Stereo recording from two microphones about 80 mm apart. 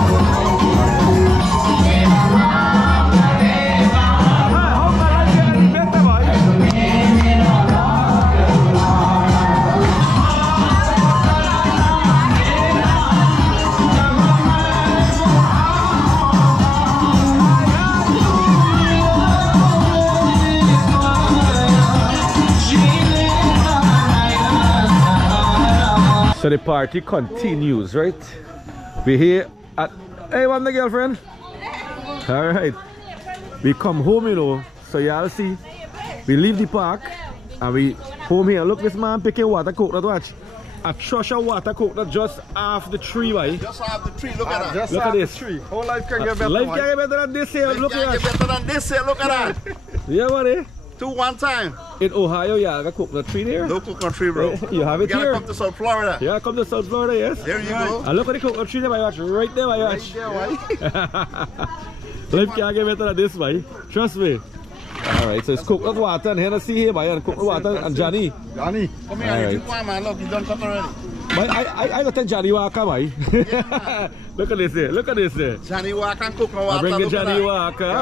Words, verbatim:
So the party continues, right? We're here at... Hey, what's my girlfriend? Alright. We come home, you know, so y'all see. We leave the park and we home here. Look, this man picking water coconut, watch. A trush of water coconut just off the tree, right? Just off the tree, look at that. Just look at this. Tree. Whole life can get better. Life can get better than this here, look at that. Get better than this here, look at that. Yeah, buddy. Two one time. In Ohio, you have a coconut tree there? No coconut tree, bro. You have it you here. You gotta come to South Florida. Yeah, come to South Florida, yes. There you go. And look at the coconut tree there, my watch. Right there, my watch. Right there, right? Life can't get better than this, man. Trust me. Alright, so it's coconut water and Hennessy here, man. And coconut water and Johnny. Johnny. Come here, right. You one, man. Look, you done cut already. Man, I, I, I got ten Johnny Walker, man. Yeah, man. Look at this here. Look at this here. Johnny Walker and coconut water. I bring the Johnny Walker.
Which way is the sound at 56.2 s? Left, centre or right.
Right.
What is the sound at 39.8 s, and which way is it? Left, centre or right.
A man's voice, right.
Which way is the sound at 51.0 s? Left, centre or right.
Centre.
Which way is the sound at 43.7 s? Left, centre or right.
Centre.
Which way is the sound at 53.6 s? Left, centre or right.
Centre.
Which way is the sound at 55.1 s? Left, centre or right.
Centre.